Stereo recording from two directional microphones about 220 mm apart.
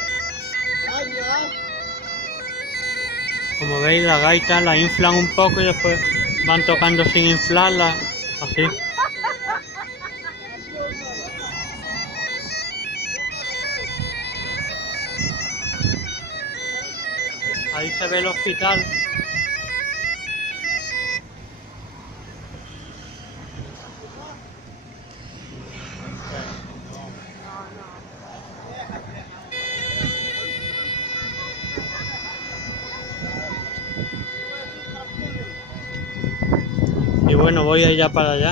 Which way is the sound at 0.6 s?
45° left (ahead or behind).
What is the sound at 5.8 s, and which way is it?
Speech, 50° left (ahead or behind).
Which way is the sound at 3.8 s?
15° left (ahead or behind).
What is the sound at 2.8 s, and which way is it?
Bagpipes, 45° left (ahead or behind).